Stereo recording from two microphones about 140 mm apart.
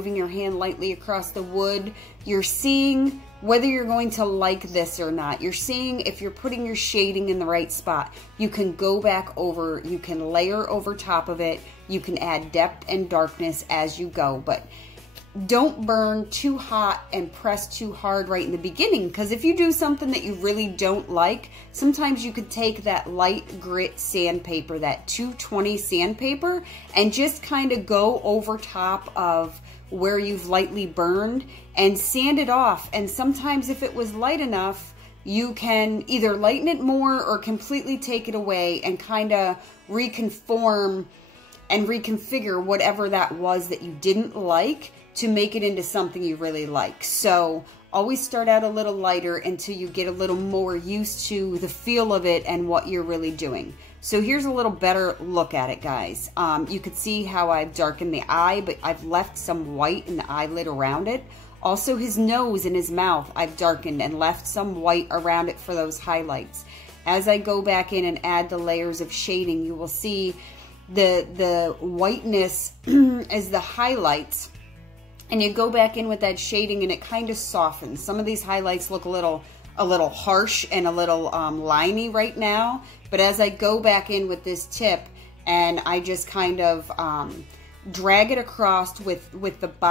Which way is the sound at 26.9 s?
25° right (ahead or behind).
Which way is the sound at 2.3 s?
25° right (ahead or behind).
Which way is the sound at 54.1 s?
20° right (ahead or behind).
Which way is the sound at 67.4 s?
20° right (ahead or behind).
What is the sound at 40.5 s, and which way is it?
Speech, 25° right (ahead or behind).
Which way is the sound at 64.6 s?
20° right (ahead or behind).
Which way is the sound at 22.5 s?
25° right (ahead or behind).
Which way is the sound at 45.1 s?
20° right (ahead or behind).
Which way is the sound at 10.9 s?
20° right (ahead or behind).